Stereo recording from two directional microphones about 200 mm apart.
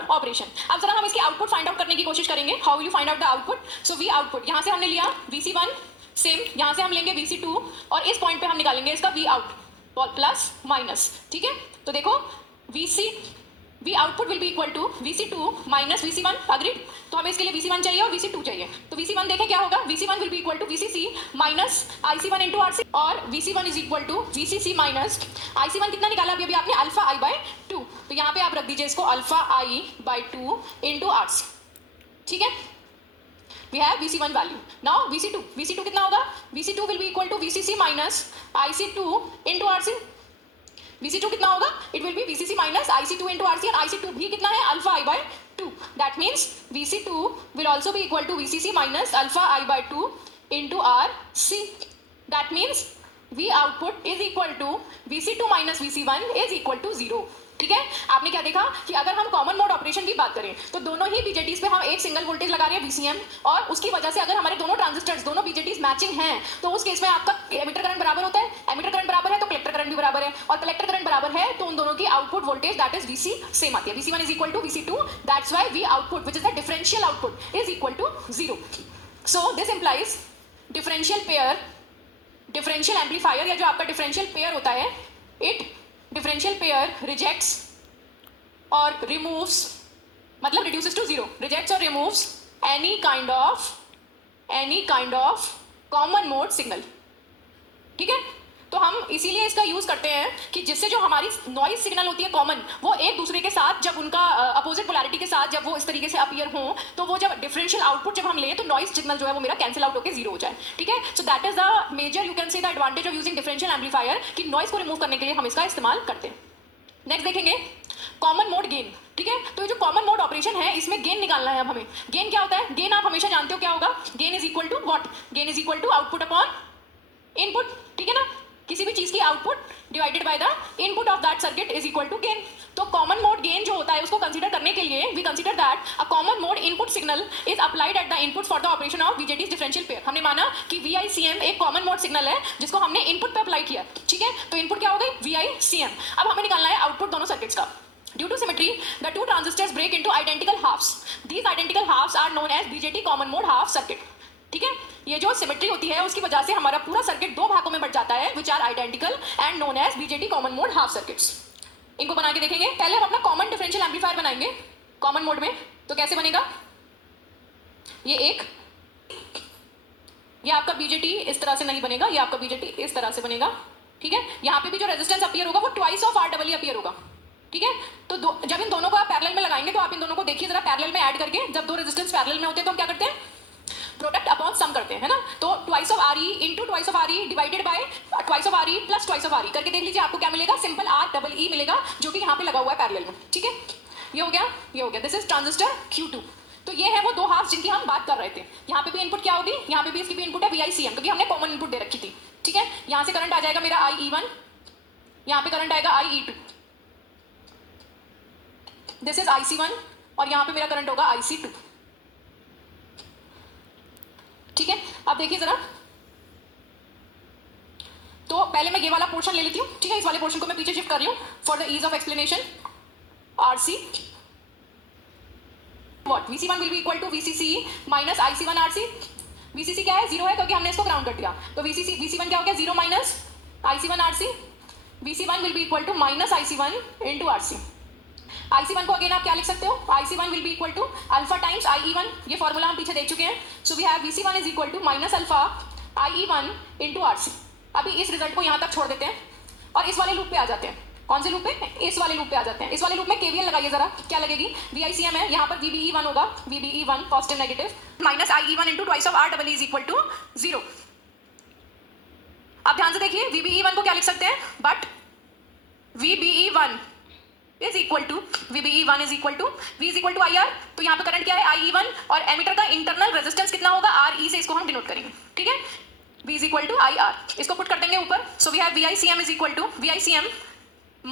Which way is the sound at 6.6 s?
5° right (ahead or behind).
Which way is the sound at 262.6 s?
5° right (ahead or behind).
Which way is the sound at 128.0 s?
35° right (ahead or behind).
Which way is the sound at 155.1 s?
35° right (ahead or behind).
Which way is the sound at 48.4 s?
35° right (ahead or behind).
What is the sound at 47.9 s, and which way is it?
A woman's voice, 10° right (ahead or behind).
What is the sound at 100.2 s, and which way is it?
A woman's voice, 35° right (ahead or behind).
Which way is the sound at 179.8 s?
30° right (ahead or behind).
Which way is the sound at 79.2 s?
35° right (ahead or behind).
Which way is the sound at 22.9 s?
35° right (ahead or behind).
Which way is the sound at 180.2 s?
5° right (ahead or behind).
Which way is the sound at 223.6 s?
10° right (ahead or behind).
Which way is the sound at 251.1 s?
10° right (ahead or behind).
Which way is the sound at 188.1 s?
30° right (ahead or behind).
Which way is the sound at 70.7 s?
35° right (ahead or behind).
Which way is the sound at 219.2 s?
5° right (ahead or behind).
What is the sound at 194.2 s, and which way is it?
A woman's voice, 30° right (ahead or behind).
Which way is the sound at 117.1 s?
35° right (ahead or behind).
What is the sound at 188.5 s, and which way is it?
A woman's voice, 30° right (ahead or behind).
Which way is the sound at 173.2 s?
30° right (ahead or behind).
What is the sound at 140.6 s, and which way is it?
A woman's voice, 35° right (ahead or behind).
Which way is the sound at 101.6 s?
35° right (ahead or behind).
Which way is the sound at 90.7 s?
35° right (ahead or behind).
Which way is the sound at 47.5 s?
35° right (ahead or behind).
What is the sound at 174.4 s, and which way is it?
Speech, 30° right (ahead or behind).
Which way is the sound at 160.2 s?
25° right (ahead or behind).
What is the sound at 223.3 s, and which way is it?
A woman's voice, 30° right (ahead or behind).